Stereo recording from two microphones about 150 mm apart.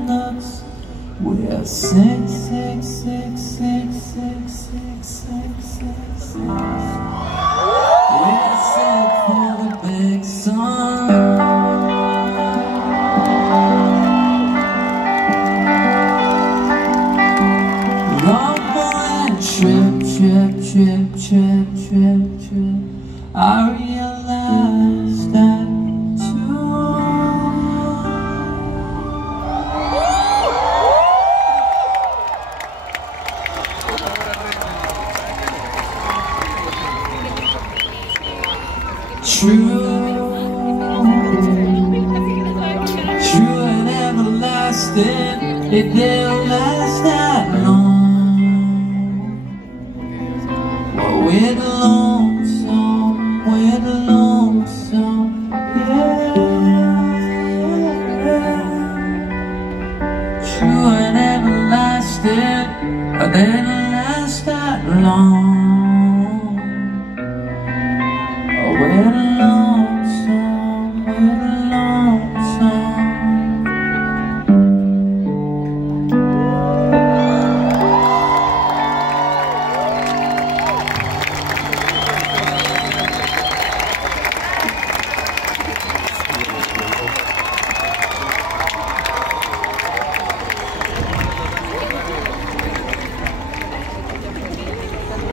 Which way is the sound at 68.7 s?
Centre (ahead or behind).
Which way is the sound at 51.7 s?
20° right (ahead or behind).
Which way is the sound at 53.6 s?
50° right (ahead or behind).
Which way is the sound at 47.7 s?
20° right (ahead or behind).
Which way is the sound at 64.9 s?
5° right (ahead or behind).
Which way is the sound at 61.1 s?
15° right (ahead or behind).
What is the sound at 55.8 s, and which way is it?
Music, 25° right (ahead or behind).